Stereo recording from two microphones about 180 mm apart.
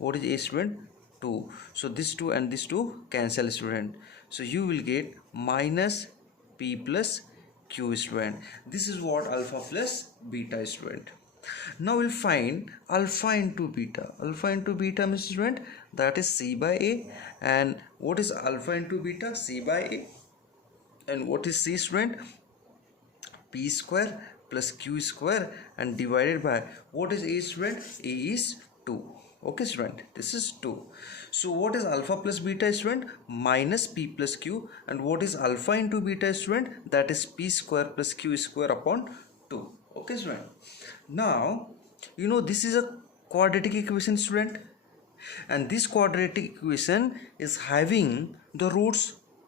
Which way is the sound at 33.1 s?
75° left (ahead or behind).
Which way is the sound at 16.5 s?
65° left (ahead or behind).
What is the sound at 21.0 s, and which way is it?
Speech, 70° left (ahead or behind).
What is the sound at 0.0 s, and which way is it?
Speech, 70° left (ahead or behind).